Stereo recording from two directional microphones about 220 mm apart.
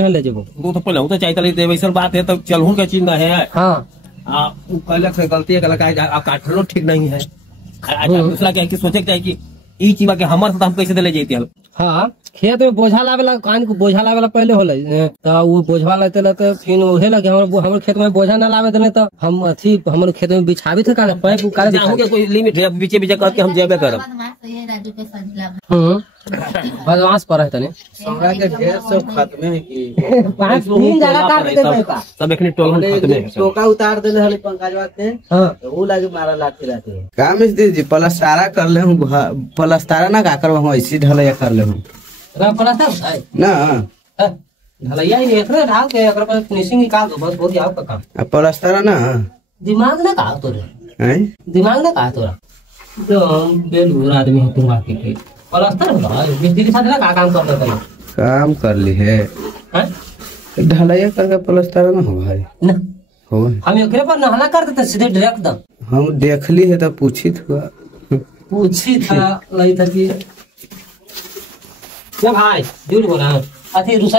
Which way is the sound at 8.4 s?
20° left (ahead or behind).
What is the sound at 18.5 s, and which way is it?
Speech, 45° right (ahead or behind).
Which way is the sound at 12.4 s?
40° right (ahead or behind).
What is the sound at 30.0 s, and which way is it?
Speech, 10° left (ahead or behind).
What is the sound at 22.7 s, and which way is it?
Speech, centre (ahead or behind).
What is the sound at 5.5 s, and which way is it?
A man's voice, 55° left (ahead or behind).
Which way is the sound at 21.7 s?
55° left (ahead or behind).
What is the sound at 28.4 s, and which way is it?
Speech, 50° right (ahead or behind).